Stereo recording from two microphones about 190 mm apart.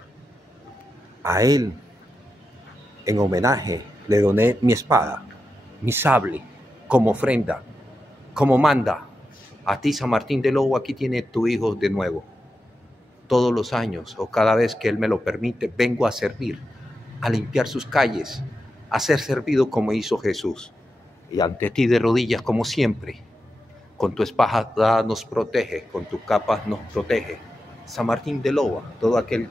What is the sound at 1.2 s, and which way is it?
A man's voice, 15° right (ahead or behind).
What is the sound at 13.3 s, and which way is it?
Speech, centre (ahead or behind).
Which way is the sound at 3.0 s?
15° right (ahead or behind).